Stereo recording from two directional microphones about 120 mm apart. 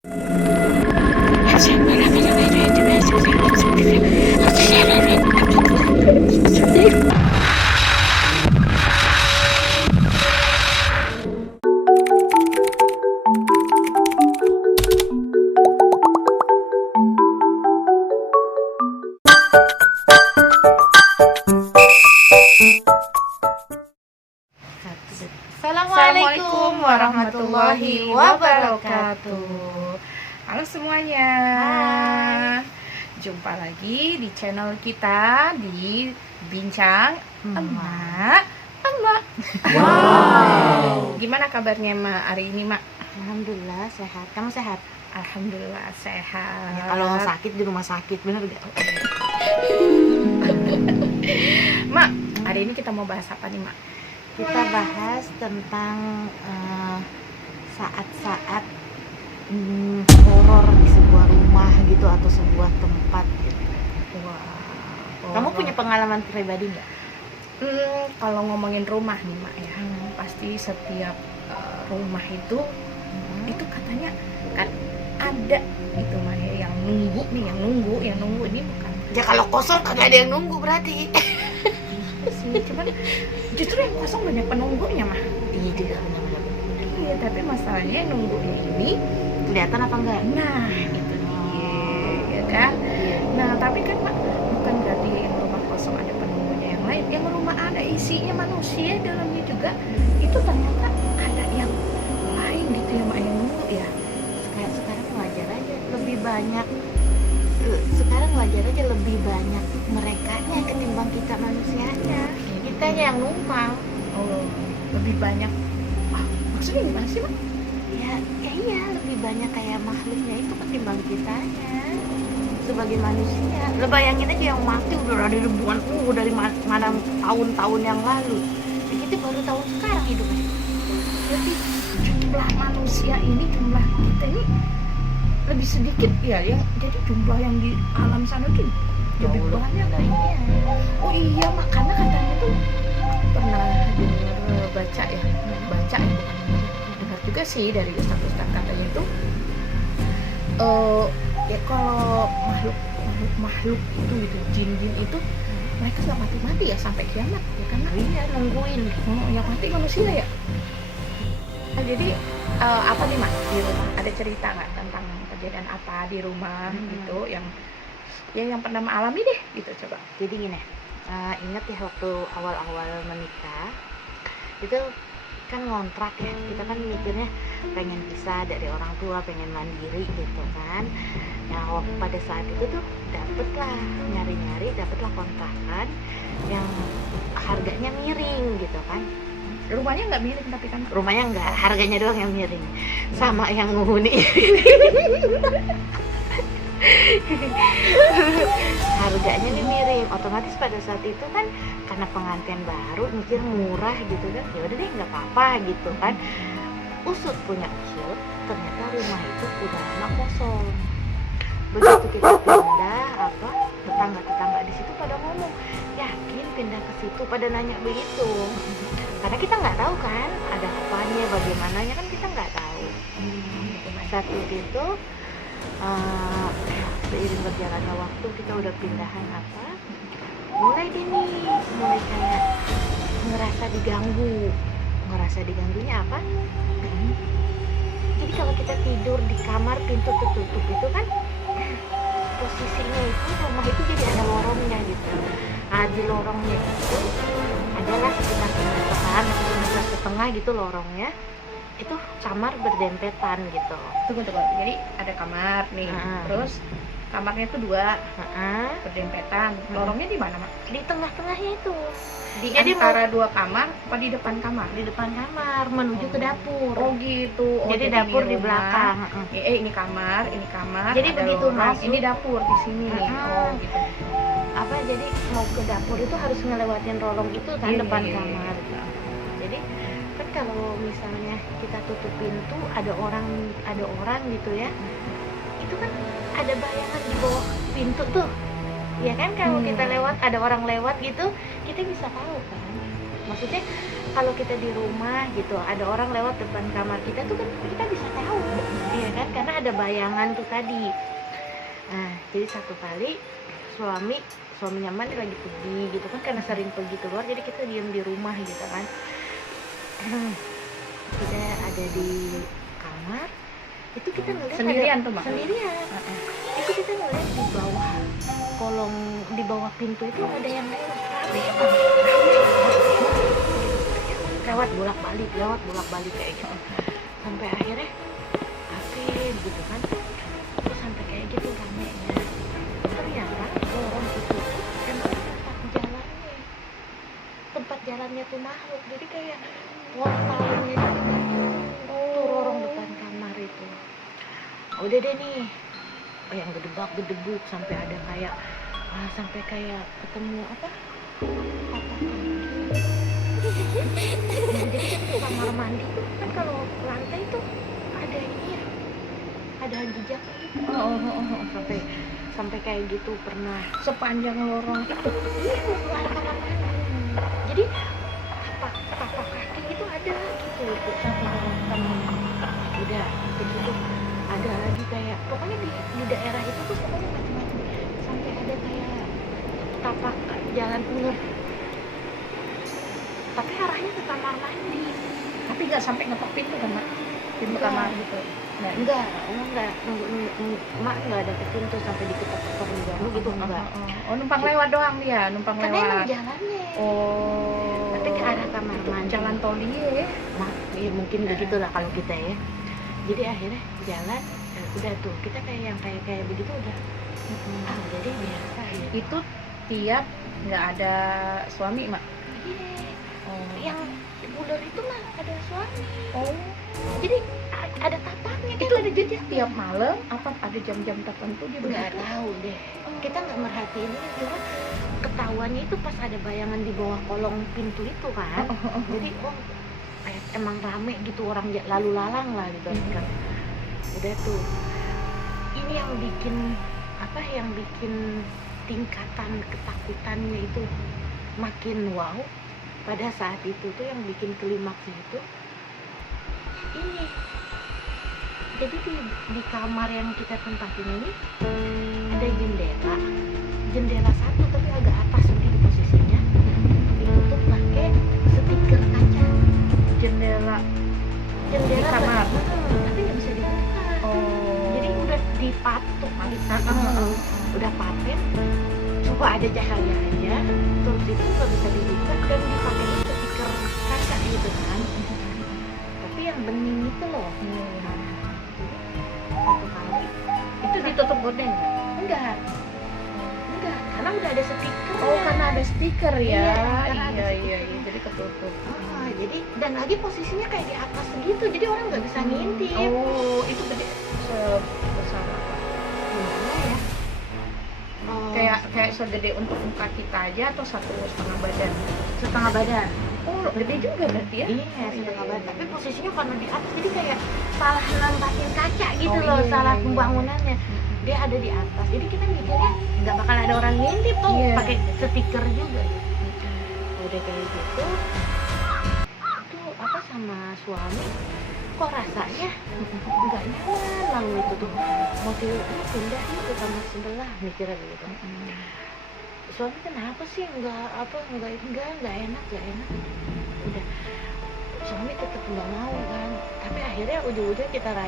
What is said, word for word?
Assalamualaikum warahmatullahi wabarakatuh. Halo semuanya. Hai. Jumpa lagi di channel kita di Bincang Emak Emak. Wow. Gimana kabarnya Mak hari ini, Mak? Alhamdulillah sehat. Kamu sehat? Alhamdulillah sehat. Ya, kalau sakit di rumah sakit, bener gak? Mak, hari ini kita mau bahas apa nih, Mak? Kita bahas tentang uh, saat-saat um, horor di sebuah rumah gitu atau sebuah tempat gitu. Wah, kamu punya pengalaman pribadi nggak? Hmm, kalau ngomongin rumah nih Mak ya, hmm. pasti setiap uh, rumah itu hmm. itu katanya kan ada itu Mak ya, yang nunggu nih, yang nunggu, yang nunggu ini bukan. Ya kalau kosong kagak ada yang nunggu berarti. Sih, cuman justru yang kosong banyak penunggunya mah. Iya juga benar-benar. Iya, tapi masalahnya yang nunggunya ini kelihatan apa enggak? Nah, itu dia, ya kan? Iya. Nah, tapi kan Mak, bukan berarti yang rumah kosong ada penunggunya yang lain. Yang rumah ada isinya manusia dalamnya juga, itu ternyata ada yang lain gitu ya Mak, yang nunggu ya. Sekarang sekarang wajar aja lebih banyak. Sekarang wajar aja lebih banyak merekanya ketimbang kita manusianya. Kita yang numpang. Oh, lebih banyak. Ah, maksudnya gimana sih, Mak? Ya, ya iya, lebih banyak kayak makhluknya itu ketimbang kitanya. Sebagai manusia. Lo bayangin aja yang mati udah dari ribuan uh dari mana tahun-tahun yang lalu. Ya, kita baru tahu sekarang hidupnya. Jadi jumlah manusia ini, jumlah kita ini lebih sedikit ya, ya. Jadi jumlah yang di alam sana tuh lebih banyak kayaknya. Oh iya, makanya katanya tuh pernah dengar baca ya, baca ya bukan dengar juga sih dari ustaz-ustaz katanya itu uh, ya kalau makhluk makhluk makhluk itu gitu, jin-jin itu mereka nggak mati-mati ya sampai kiamat ya kan? Iya, nungguin. Oh, yang mati manusia ya. Nah, jadi uh, apa nih Mak di rumah? Ada cerita nggak tentang kejadian apa di rumah hmm. gitu yang yang yang pernah alami deh gitu coba. Jadi gini, uh, ingat ya waktu awal-awal menikah itu kan ngontrak ya, kita kan mikirnya pengen pisah dari orang tua, pengen mandiri gitu kan. Nah pada saat itu tuh dapetlah nyari-nyari, dapetlah kontrakan yang harganya miring gitu kan. Rumahnya nggak miring tapi kan rumahnya nggak, harganya doang yang miring sama yang menghuni. Harganya nih miring, otomatis pada saat itu kan karena pengantin baru mikir murah gitu kan, ya udah deh nggak apa-apa gitu kan. Usut punya usut, ternyata rumah itu udah lama kosong. Begitu kita pindah, apa tetangga-tetangga di situ pada ngomong, yakin pindah ke situ, pada nanya begitu. Karena kita nggak tahu kan ada apanya, bagaimananya kan kita nggak tahu. Hmm, saat itu uh, seiring berjalannya waktu kita udah pindahan apa, mulai gini, mulai kayak ngerasa diganggu. Ngerasa diganggunya apa? Hmm. Jadi kalau kita tidur di kamar pintu tertutup itu kan posisinya itu rumah itu jadi ada lorongnya gitu. Nah di lorongnya itu adalah sekitar semeteran, sekitar setengah gitu lorongnya. Itu kamar berdempetan gitu. Tunggu tunggu. Jadi ada kamar nih, uh-huh. terus kamarnya itu dua, uh-huh. berdempetan. Lorongnya di mana Mak? Di tengah-tengahnya itu. Di jadi antara mau, dua kamar, apa di depan kamar? Di depan kamar menuju oh. ke dapur. Oh gitu. Oh, jadi, jadi dapur di, di belakang. Uh-huh. Eh ini kamar, ini kamar. Jadi begitu masuk. Ini dapur di sini nih. Uh-huh. Oh gitu. Apa jadi mau ke dapur itu harus ngelewatin lorong itu kan, yeah, depan yeah, kamar. Yeah. Jadi kan kalau misalnya kita tutup pintu, ada orang ada orang gitu ya, itu kan ada bayangan di bawah pintu tuh, ya kan? Kalau hmm. kita lewat, ada orang lewat gitu, kita bisa tahu kan. Maksudnya kalau kita di rumah gitu, ada orang lewat depan kamar kita tuh kan kita bisa tahu, ya kan? Karena ada bayangan tuh tadi. Nah, jadi satu kali suami suaminya Man lagi pergi gitu kan, karena sering pergi keluar, jadi kita diam di rumah gitu kan. Kita ada di kamar, itu kita ngeliat sendirian ada, tuh Mbak? Sendirian. Uh-uh. Itu kita ngeliat di bawah kolong, di bawah pintu itu ada yang rame banget. Lewat bolak-balik, lewat bolak-balik kayak gitu. Sampai akhirnya hafif gitu kan. Terus sampai kayak gitu ramenya. Ternyata lorong itu emang tempat jalannya. Tempat jalannya tuh makhluk. Jadi kayak portalnya itu tuh lorong depan kamar itu. Udah deh nih. Oh, yang gedebak gedebuk sampai ada kayak ah, sampai kayak ketemu apa? Apa? Jadi kamar mandi kan kalau lantai tuh ada ini ya, ada jejak gitu. Oh, oh, oh, oh. sampai sampai kayak gitu pernah sepanjang lorong itu. Iya, ada kamar mandi. Jadi tapak tapak kaki itu ada gitu itu sampai kamar mandi. Udah di situ ada lagi kayak pokoknya di, di daerah itu tuh pokoknya macam-macam, sampai ada kayak tapak jalan ular. Tapi arahnya ke kamar mandi, tapi nggak sampai ngetok pintu kan Mak? Pintu kamar gitu? Nggak, enggak, enggak, Mak nggak ada ke pintu sampai diketok-ketok juga gitu, enggak. Oh, numpang lewat doang dia, numpang lewat. Karena emang jalannya. Oh. Tapi ke arah kamar mandi. Jalan tol dia. Mak, ya mungkin begitu lah kalau kita ya. Jadi akhirnya jalan, eh, udah tuh kita kayak yang kayak kayak begitu udah. Hmm. Ah, jadi biasa ya. Itu tiap nggak ada suami Mak? Iya. Oh. Yang ular itu mah ada suami. Oh. Jadi ada tapaknya kan, ada jejak tiap malam apa ada jam-jam tertentu dia nggak tahu deh. Oh. Kita nggak merhatiin, cuma ketahuannya itu pas ada bayangan di bawah kolong pintu itu kan. Oh, oh, oh. Jadi oh emang rame gitu, orang lalu lalang lah gitu kan. Hmm. Udah tuh. Ini yang bikin apa yang bikin tingkatan ketakutannya itu makin wow. Pada saat itu tuh yang bikin klimaksnya itu ini, jadi di, di kamar yang kita tempatin ini ada jendela jendela satu tapi agak atas begitu posisinya, ditutup pakai stiker kaca. Jendela jendela di kamar ber- hmm, tapi nggak bisa dibuka. Oh. Jadi udah dipatuk gitu. Oh. Udah paten, coba ada cahaya aja, terus itu nggak bisa dibuka dan dipakai stiker kaca gitu kan. Tapi yang bening itu loh. Nah, jadi satu kali itu ditutup gorden? Enggak, enggak, karena udah ada stiker. Oh, karena ada stiker ya. Iya, iya, iya, iya, iya, jadi ketutup. Oh, jadi dan lagi posisinya kayak di atas gitu, jadi orang nggak bisa ngintip. Oh, itu gede sebesar apa? Gimana ya? Oh. Kayak kayak segede untuk muka kita aja atau satu setengah badan? Setengah badan. Oh, gede juga berarti ya? Iya, oh, setengah badan. Tapi posisinya karena di atas, jadi kayak salah nempatin kaca gitu oh, loh, iya, salah iya, pembangunannya. Iya. Dia ada di atas, jadi kita mikirnya nggak bakal ada orang ngintip tuh, iya. Pakai stiker juga. Udah kayak gitu, itu apa sama suami? Kok rasanya nggak nyaman lalu itu tuh mau pindah yuk ke kamar sebelah mikirnya gitu. Mm-hmm. Suami kenapa sih nggak apa nggak enggak nggak enak nggak enak udah suami tetap nggak mau kan, tapi akhirnya ujung-ujungnya kita rayu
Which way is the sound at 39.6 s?
20° right (ahead or behind).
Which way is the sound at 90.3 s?
20° right (ahead or behind).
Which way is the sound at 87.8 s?
20° right (ahead or behind).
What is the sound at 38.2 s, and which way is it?
Speech, 20° right (ahead or behind).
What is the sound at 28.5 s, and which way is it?
Speech, 20° right (ahead or behind).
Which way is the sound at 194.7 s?
25° right (ahead or behind).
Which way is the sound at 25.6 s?
10° left (ahead or behind).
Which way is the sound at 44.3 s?
20° left (ahead or behind).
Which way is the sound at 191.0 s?
20° left (ahead or behind).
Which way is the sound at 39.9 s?
Centre (ahead or behind).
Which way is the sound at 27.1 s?
30° left (ahead or behind).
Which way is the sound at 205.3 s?
20° left (ahead or behind).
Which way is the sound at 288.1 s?
15° left (ahead or behind).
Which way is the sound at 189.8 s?
25° right (ahead or behind).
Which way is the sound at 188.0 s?
20° left (ahead or behind).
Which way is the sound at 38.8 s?
20° right (ahead or behind).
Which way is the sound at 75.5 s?
20° right (ahead or behind).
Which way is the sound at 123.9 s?
15° left (ahead or behind).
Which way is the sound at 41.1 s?
20° right (ahead or behind).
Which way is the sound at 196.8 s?
20° left (ahead or behind).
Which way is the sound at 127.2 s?
20° left (ahead or behind).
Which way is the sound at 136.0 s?
25° right (ahead or behind).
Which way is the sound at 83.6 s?
20° right (ahead or behind).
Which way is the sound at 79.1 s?
25° left (ahead or behind).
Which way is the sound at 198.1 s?
25° left (ahead or behind).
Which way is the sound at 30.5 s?
25° right (ahead or behind).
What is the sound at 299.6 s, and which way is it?
A woman's voice, 20° left (ahead or behind).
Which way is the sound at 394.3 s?
25° right (ahead or behind).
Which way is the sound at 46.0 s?
20° right (ahead or behind).